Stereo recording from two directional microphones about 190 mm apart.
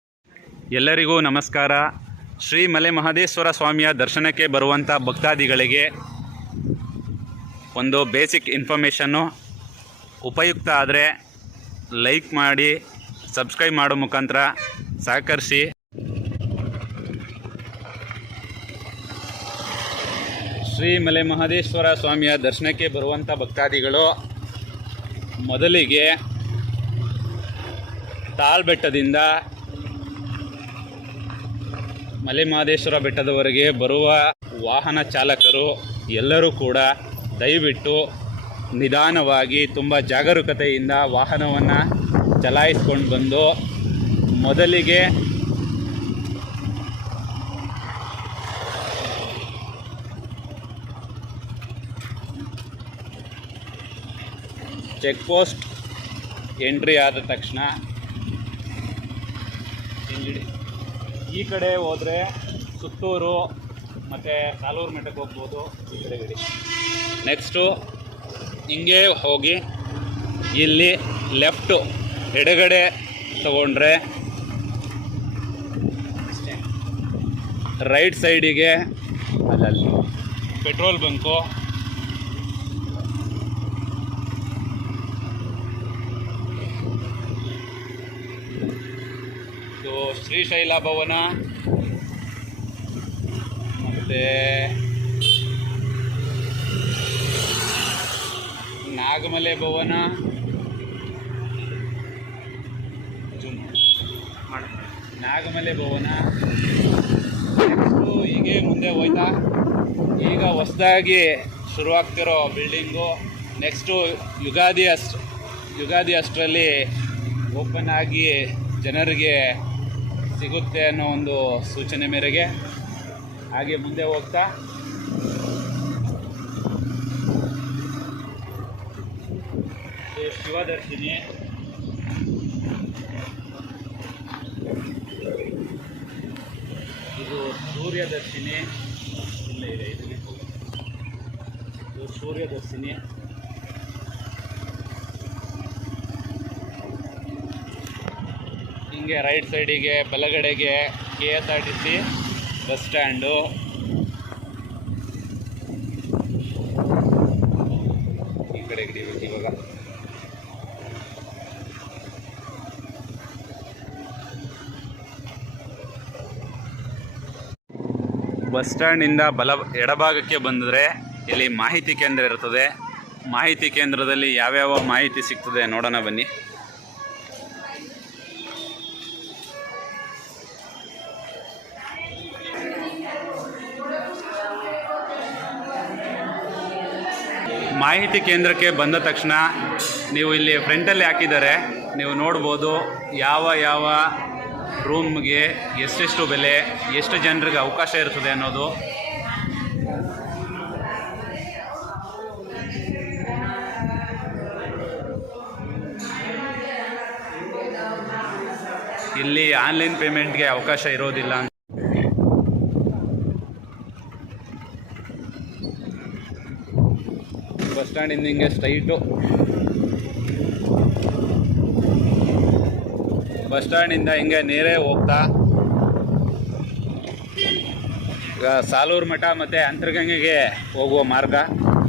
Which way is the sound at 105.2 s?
65° left (ahead or behind).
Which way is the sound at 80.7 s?
40° left (ahead or behind).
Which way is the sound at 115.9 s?
55° left (ahead or behind).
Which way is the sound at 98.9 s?
55° left (ahead or behind).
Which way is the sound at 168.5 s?
15° left (ahead or behind).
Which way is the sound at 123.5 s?
70° left (ahead or behind).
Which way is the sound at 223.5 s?
65° left (ahead or behind).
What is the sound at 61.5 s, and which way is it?
Speech, 25° right (ahead or behind).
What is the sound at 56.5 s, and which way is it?
Speech, 70° left (ahead or behind).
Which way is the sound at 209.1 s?
10° left (ahead or behind).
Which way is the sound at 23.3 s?
60° left (ahead or behind).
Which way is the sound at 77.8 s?
65° left (ahead or behind).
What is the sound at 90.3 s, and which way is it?
Speech, 50° left (ahead or behind).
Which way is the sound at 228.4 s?
75° left (ahead or behind).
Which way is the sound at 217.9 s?
70° left (ahead or behind).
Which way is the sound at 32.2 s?
60° left (ahead or behind).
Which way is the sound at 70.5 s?
55° left (ahead or behind).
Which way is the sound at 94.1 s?
60° left (ahead or behind).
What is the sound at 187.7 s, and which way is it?
A man's voice, 5° left (ahead or behind).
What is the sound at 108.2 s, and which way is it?
A man's voice, 50° left (ahead or behind).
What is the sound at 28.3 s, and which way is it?
Speech, 55° left (ahead or behind).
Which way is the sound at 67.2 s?
60° left (ahead or behind).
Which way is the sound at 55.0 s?
75° left (ahead or behind).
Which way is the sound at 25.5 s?
65° left (ahead or behind).